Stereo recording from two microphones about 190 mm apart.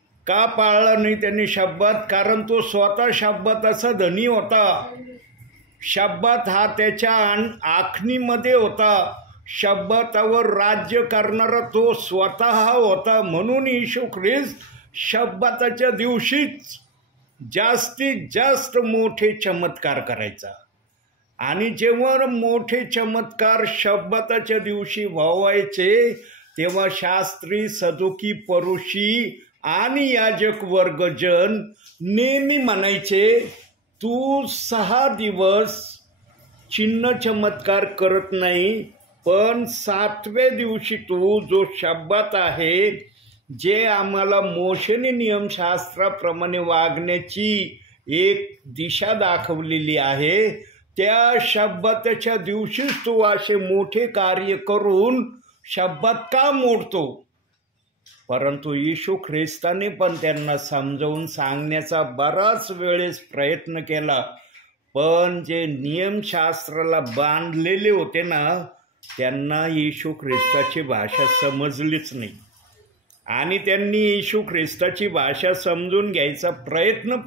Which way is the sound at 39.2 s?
35° right (ahead or behind).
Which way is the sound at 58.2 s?
35° right (ahead or behind).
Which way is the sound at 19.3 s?
45° right (ahead or behind).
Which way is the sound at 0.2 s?
40° right (ahead or behind).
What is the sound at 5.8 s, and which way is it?
A man's voice, 45° right (ahead or behind).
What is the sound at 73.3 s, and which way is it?
Speech, 40° right (ahead or behind).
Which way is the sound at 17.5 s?
40° right (ahead or behind).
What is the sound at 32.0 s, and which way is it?
Speech, 30° right (ahead or behind).